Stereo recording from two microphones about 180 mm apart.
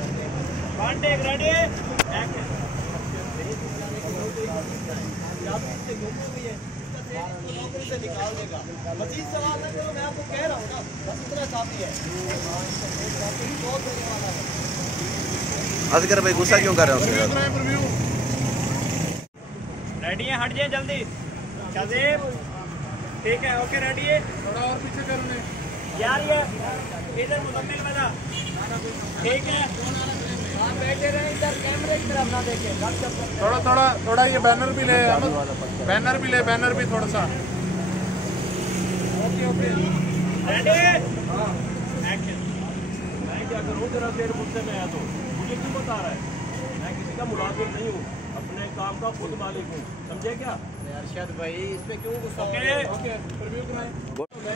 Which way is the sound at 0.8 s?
50° left (ahead or behind).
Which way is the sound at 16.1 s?
5° right (ahead or behind).